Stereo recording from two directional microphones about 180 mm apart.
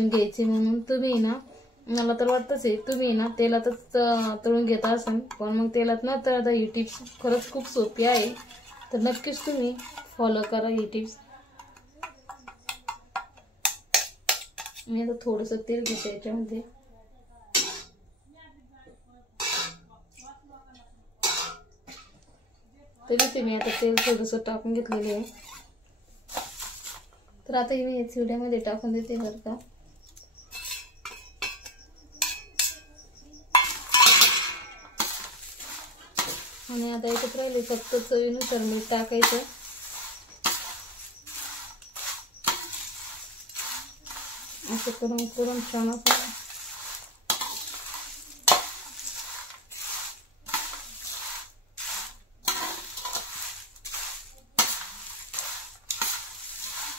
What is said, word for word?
घ्यायचे म्हणून तुम्ही ना, मला तर वाटतंच आहे तुम्ही ना तेलातच तळून घेता असाल, पण मग तेलात न तळता ही टिप्स खरंच खूप सोपी आहे, तर नक्कीच तुम्ही फॉलो करा ही टिप्स. मी आता थोडंसं तेल घेते याच्यामध्ये. तरी ते मी आता तेल थोडंसं टाकून घेतलेलं आहे. तर आता मी हे चिवड्यामध्ये टाकून देते बरं का. आणि आता याच्यात राहिले फक्त चवीनुसार मीठ टाकायचं. असं करून करून छान असं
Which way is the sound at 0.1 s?
20° left (ahead or behind).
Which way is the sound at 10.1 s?
25° left (ahead or behind).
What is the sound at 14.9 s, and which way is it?
A woman's voice, 25° left (ahead or behind).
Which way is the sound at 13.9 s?
Centre (ahead or behind).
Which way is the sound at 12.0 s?
5° left (ahead or behind).